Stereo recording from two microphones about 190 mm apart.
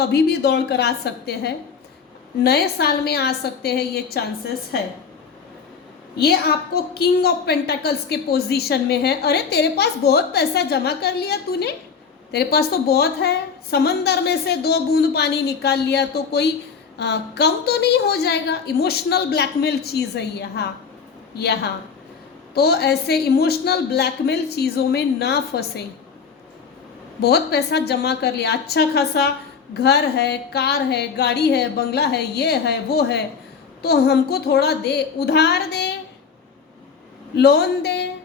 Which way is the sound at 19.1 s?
60° left (ahead or behind).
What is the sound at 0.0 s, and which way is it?
A woman's voice, 60° left (ahead or behind).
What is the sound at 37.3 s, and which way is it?
A woman's voice, 60° left (ahead or behind).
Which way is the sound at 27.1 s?
60° left (ahead or behind).